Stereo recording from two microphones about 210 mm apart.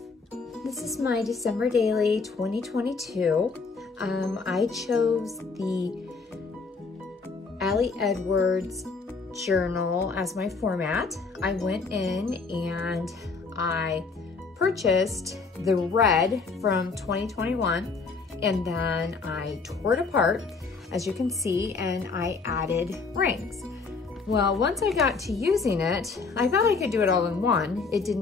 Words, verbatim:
This is my December daily twenty twenty-two. Um, I chose the Allie Edwards journal as my format. I went in and I purchased the red from twenty twenty-one, and then I tore it apart, as you can see, and I added rings. Well, once I got to using it, I thought I could do it all in one. It didn't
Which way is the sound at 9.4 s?
Centre (ahead or behind).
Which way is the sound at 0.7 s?
Centre (ahead or behind).